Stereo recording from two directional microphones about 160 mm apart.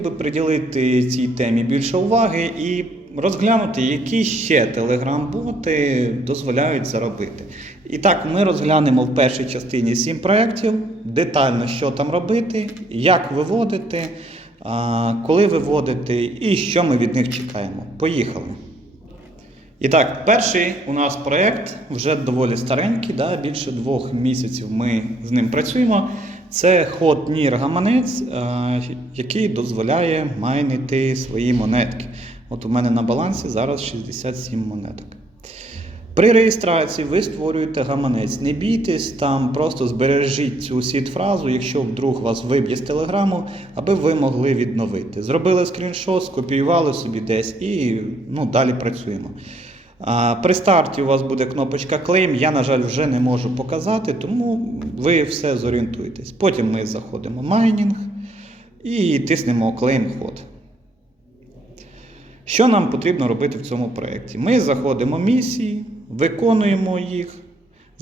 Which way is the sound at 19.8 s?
45° right (ahead or behind).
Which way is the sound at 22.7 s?
35° right (ahead or behind).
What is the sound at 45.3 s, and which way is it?
A man's voice, 35° right (ahead or behind).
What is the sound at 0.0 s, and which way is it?
A man's voice, 40° right (ahead or behind).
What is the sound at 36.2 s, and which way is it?
A man's voice, 35° right (ahead or behind).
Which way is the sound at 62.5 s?
40° right (ahead or behind).